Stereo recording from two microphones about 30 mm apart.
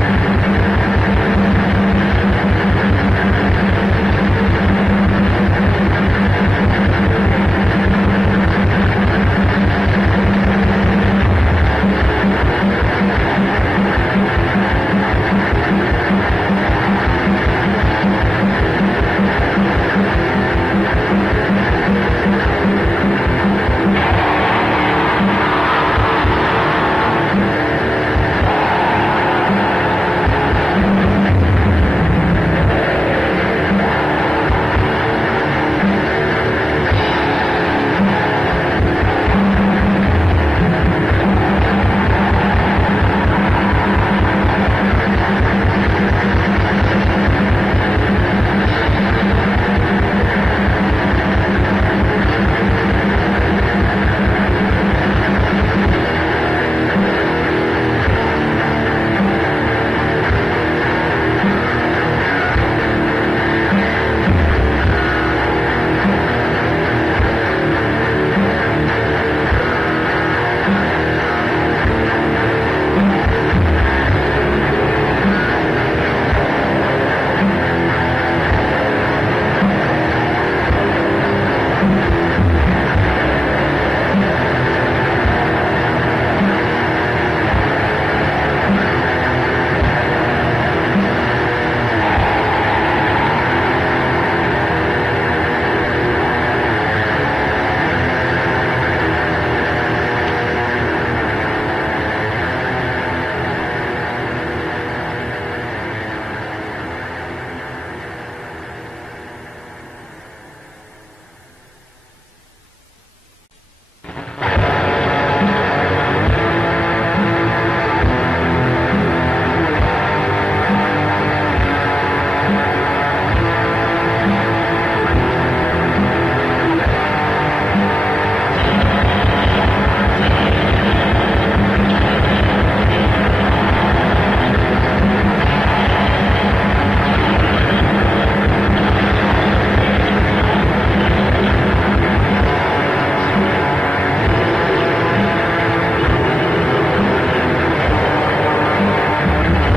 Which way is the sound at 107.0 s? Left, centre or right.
Centre.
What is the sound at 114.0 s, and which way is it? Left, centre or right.
Music, left.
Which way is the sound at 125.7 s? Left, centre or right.
Centre.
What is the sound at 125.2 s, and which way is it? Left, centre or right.
Music, centre.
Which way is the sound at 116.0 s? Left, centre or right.
Left.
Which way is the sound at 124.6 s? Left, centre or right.
Left.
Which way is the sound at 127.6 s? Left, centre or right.
Left.